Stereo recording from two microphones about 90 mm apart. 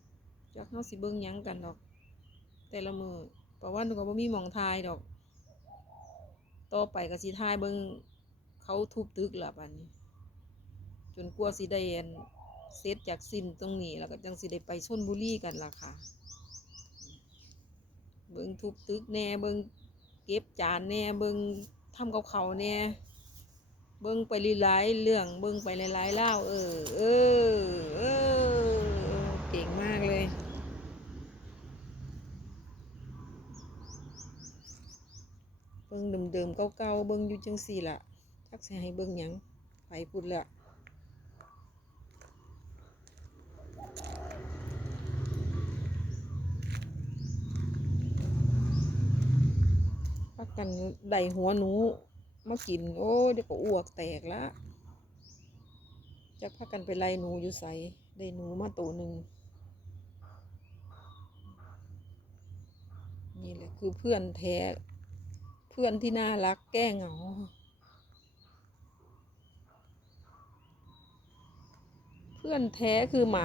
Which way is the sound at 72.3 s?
70° left (ahead or behind).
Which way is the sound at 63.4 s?
70° left (ahead or behind).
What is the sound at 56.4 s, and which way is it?
A woman's voice, 90° left.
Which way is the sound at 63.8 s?
75° left (ahead or behind).